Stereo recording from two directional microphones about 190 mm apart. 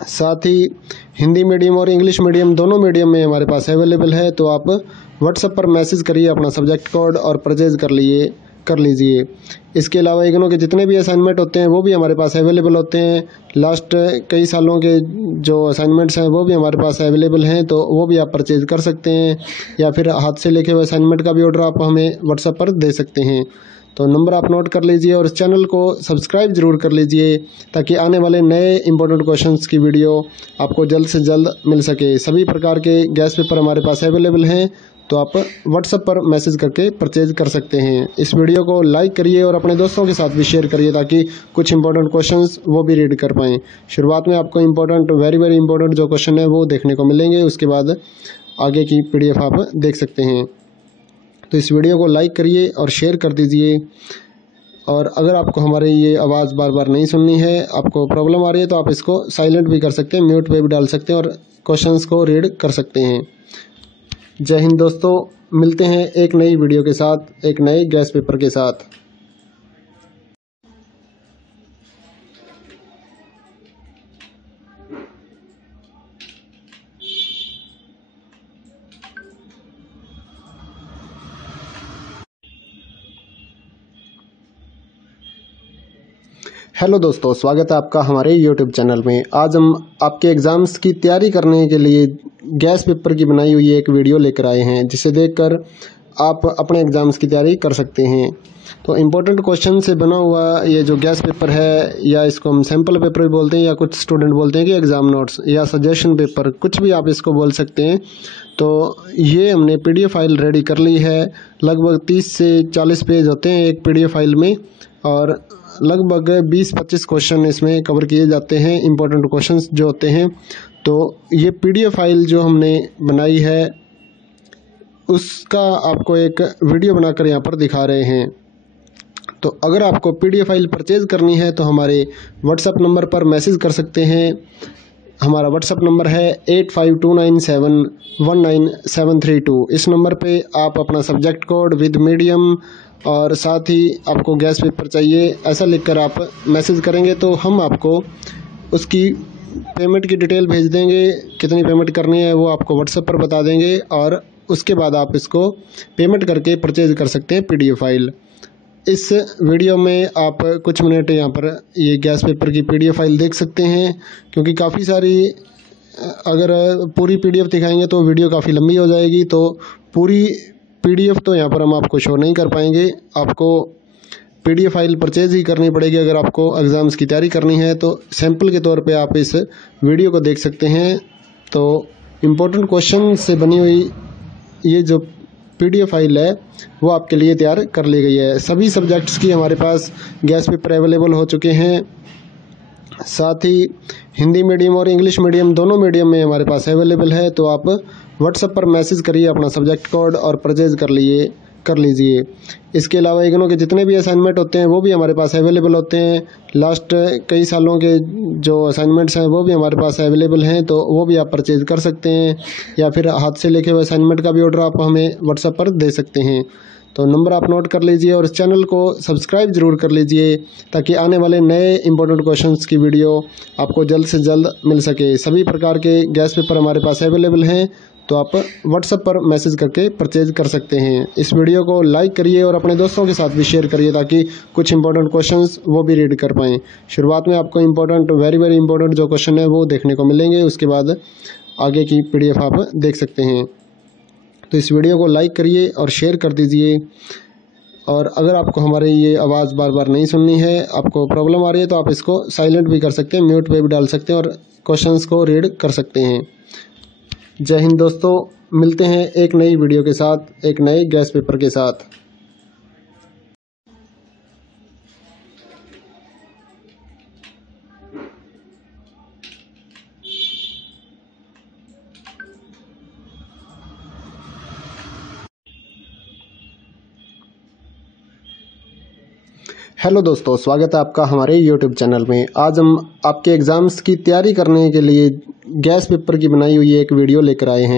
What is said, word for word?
साथ ही हिंदी मीडियम और English medium दोनों मीडियम में हमारे पास अवेलेबल है। तो आप व्हाट्सएप पर मैसेज करिए अपना सब्जेक्ट कोड और परचेज कर लिए कर लीजिए। इसके अलावा इग्नू के जितने भी असाइनमेंट होते हैं वो भी हमारे पास अवेलेबल होते हैं। लास्ट कई सालों के जो असाइनमेंट्स हैं वो भी हमारे पास अवेलेबल हैं, तो वो भी आप परचेज कर सकते हैं, या फिर हाथ से लिखे हुए असाइनमेंट का भी ऑर्डर आप हमें व्हाट्सएप पर दे सकते हैं। तो नंबर आप नोट कर लीजिए और इस चैनल को सब्सक्राइब ज़रूर कर लीजिए ताकि आने वाले नए इंपॉर्टेंट क्वेश्चंस की वीडियो आपको जल्द से जल्द मिल सके। सभी प्रकार के गैस पेपर हमारे पास अवेलेबल हैं, तो आप व्हाट्सएप पर मैसेज करके परचेज कर सकते हैं। इस वीडियो को लाइक करिए और अपने दोस्तों के साथ भी शेयर करिए ताकि कुछ इंपॉर्टेंट क्वेश्चंस वो भी रीड कर पाएँ। शुरुआत में आपको इंपॉर्टेंट वेरी वेरी इंपॉर्टेंट जो क्वेश्चन है वो देखने को मिलेंगे, उसके बाद आगे की पीडीएफ आप देख सकते हैं। तो इस वीडियो को लाइक करिए और शेयर कर दीजिए। और अगर आपको हमारी ये आवाज़ बार बार नहीं सुननी है, आपको प्रॉब्लम आ रही है, तो आप इसको साइलेंट भी कर सकते हैं, म्यूट पे भी डाल सकते हैं और क्वेश्चंस को रीड कर सकते हैं। जय हिंद दोस्तों, मिलते हैं एक नई वीडियो के साथ, एक नए गैस पेपर के साथ। हेलो दोस्तों, स्वागत है आपका हमारे यूट्यूब चैनल में। आज हम आपके एग्ज़ाम्स की तैयारी करने के लिए गैस पेपर की बनाई हुई एक वीडियो लेकर आए हैं, जिसे देखकर आप अपने एग्ज़ाम्स की तैयारी कर सकते हैं। तो इम्पोर्टेंट क्वेश्चन से बना हुआ ये जो गैस पेपर है, या इसको हम सैम्पल पेपर भी बोलते हैं, या कुछ स्टूडेंट बोलते हैं कि एग्ज़ाम नोट्स या सजेशन पेपर, कुछ भी आप इसको बोल सकते हैं। तो ये हमने पीडीएफ फाइल रेडी कर ली है। लगभग तीस से चालीस पेज होते हैं एक पीडीएफ फाइल में, और लगभग बीस पच्चीस क्वेश्चन इसमें कवर किए जाते हैं, इंपॉर्टेंट क्वेश्चंस जो होते हैं। तो ये पीडीएफ फाइल जो हमने बनाई है उसका आपको एक वीडियो बनाकर यहाँ पर दिखा रहे हैं। तो अगर आपको पीडीएफ फाइल परचेज करनी है तो हमारे व्हाट्सएप नंबर पर मैसेज कर सकते हैं। हमारा व्हाट्सएप नंबर है eight five to nine seven one nine seven three to. इस नंबर पे आप अपना सब्जेक्ट कोड विद मीडियम और साथ ही आपको गैस पेपर चाहिए ऐसा लिखकर आप मैसेज करेंगे, तो हम आपको उसकी पेमेंट की डिटेल भेज देंगे। कितनी पेमेंट करनी है वो आपको व्हाट्सएप पर बता देंगे, और उसके बाद आप इसको पेमेंट करके परचेज कर सकते हैं पीडीएफ फाइल। इस वीडियो में आप कुछ मिनट यहाँ पर ये गैस पेपर की पीडीएफ फाइल देख सकते हैं, क्योंकि काफ़ी सारी, अगर पूरी पीडीएफ दिखाएंगे तो वीडियो काफ़ी लंबी हो जाएगी, तो पूरी पीडीएफ तो यहाँ पर हम आपको शो नहीं कर पाएंगे। आपको पीडीएफ फाइल परचेज ही करनी पड़ेगी अगर आपको एग्ज़ाम्स की तैयारी करनी है। तो सैंपल के तौर पे आप इस वीडियो को देख सकते हैं। तो इम्पोर्टेंट क्वेश्चन से बनी हुई ये जो पीडीएफ फाइल है वो आपके लिए तैयार कर ली गई है। सभी सब्जेक्ट्स की हमारे पास गैस पेपर अवेलेबल हो चुके हैं। साथ ही हिंदी मीडियम और इंग्लिश मीडियम दोनों मीडियम में हमारे पास अवेलेबल है। तो आप व्हाट्सएप पर मैसेज करिए अपना सब्जेक्ट कोड और परचेज कर लिए कर लीजिए। इसके अलावा इग्नू के जितने भी असाइनमेंट होते हैं वो भी हमारे पास अवेलेबल होते हैं। लास्ट कई सालों के जो असाइनमेंट्स हैं वो भी हमारे पास अवेलेबल हैं, तो वो भी आप परचेज कर सकते हैं, या फिर हाथ से लिखे हुए असाइनमेंट का भी ऑर्डर आप हमें व्हाट्सएप पर दे सकते हैं। तो नंबर आप नोट कर लीजिए और इस चैनल को सब्सक्राइब ज़रूर कर लीजिए ताकि आने वाले नए इंपॉर्टेंट क्वेश्चंस की वीडियो आपको जल्द से जल्द मिल सके। सभी प्रकार के गैस पेपर हमारे पास अवेलेबल हैं, तो आप व्हाट्सएप पर मैसेज करके परचेज कर सकते हैं। इस वीडियो को लाइक करिए और अपने दोस्तों के साथ भी शेयर करिए ताकि कुछ इंपॉर्टेंट क्वेश्चंस वो भी रीड कर पाएँ। शुरुआत में आपको इंपॉर्टेंट वेरी वेरी इंपॉर्टेंट जो क्वेश्चन है वो देखने को मिलेंगे, उसके बाद आगे की पीडीएफ आप देख सकते हैं। तो इस वीडियो को लाइक करिए और शेयर कर दीजिए। और अगर आपको हमारी ये आवाज़ बार बार नहीं सुननी है, आपको प्रॉब्लम आ रही है, तो आप इसको साइलेंट भी कर सकते हैं, म्यूट पे भी डाल सकते हैं और क्वेश्चंस को रीड कर सकते हैं। जय हिंद दोस्तों, मिलते हैं एक नई वीडियो के साथ, एक नए गैस पेपर के साथ। हेलो दोस्तों, स्वागत है आपका हमारे यूट्यूब चैनल में। आज हम आपके एग्ज़ाम्स की तैयारी करने के लिए गैस पेपर की बनाई हुई एक वीडियो लेकर आए हैं।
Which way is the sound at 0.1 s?
40° left (ahead or behind).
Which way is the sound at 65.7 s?
30° left (ahead or behind).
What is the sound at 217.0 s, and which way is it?
A man's voice, 30° left (ahead or behind).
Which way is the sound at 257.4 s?
25° left (ahead or behind).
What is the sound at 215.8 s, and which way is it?
A man's voice, 40° left (ahead or behind).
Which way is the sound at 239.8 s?
35° left (ahead or behind).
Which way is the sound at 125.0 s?
50° left (ahead or behind).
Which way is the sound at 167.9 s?
40° left (ahead or behind).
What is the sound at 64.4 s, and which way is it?
A man's voice, 25° left (ahead or behind).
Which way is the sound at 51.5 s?
35° left (ahead or behind).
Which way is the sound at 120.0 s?
45° left (ahead or behind).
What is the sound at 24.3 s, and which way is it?
A man's voice, 40° left (ahead or behind).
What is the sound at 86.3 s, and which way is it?
A man's voice, 15° left (ahead or behind).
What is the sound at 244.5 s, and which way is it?
Speech, 35° left (ahead or behind).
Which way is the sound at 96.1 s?
25° left (ahead or behind).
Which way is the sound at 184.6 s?
40° left (ahead or behind).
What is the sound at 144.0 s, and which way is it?
A man's voice, 45° left (ahead or behind).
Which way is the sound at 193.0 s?
40° left (ahead or behind).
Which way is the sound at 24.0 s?
25° left (ahead or behind).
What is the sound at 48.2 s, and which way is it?
Speech, 30° left (ahead or behind).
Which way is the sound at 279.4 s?
15° left (ahead or behind).